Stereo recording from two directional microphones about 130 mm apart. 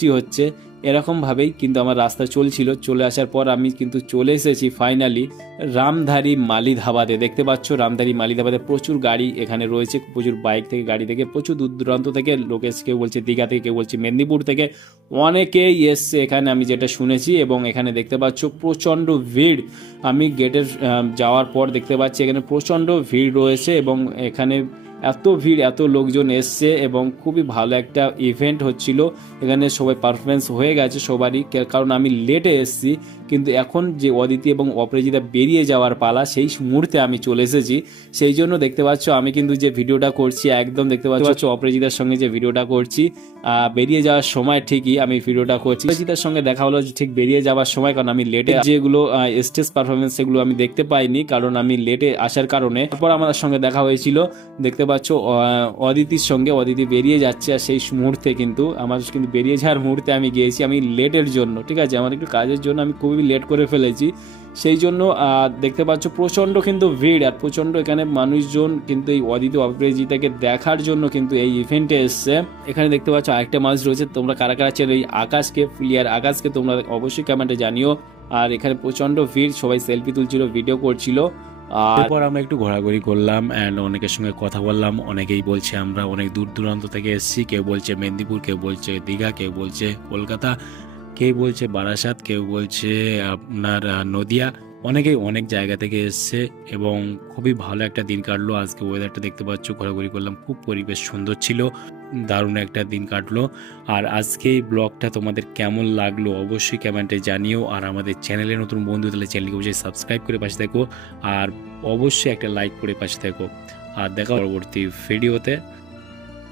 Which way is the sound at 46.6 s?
40° right (ahead or behind).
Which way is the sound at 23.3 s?
45° right (ahead or behind).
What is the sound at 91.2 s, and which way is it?
Speech, 90° right.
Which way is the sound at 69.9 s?
45° right (ahead or behind).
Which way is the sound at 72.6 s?
55° right (ahead or behind).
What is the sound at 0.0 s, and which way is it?
Speech, 40° right (ahead or behind).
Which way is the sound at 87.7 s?
90° right.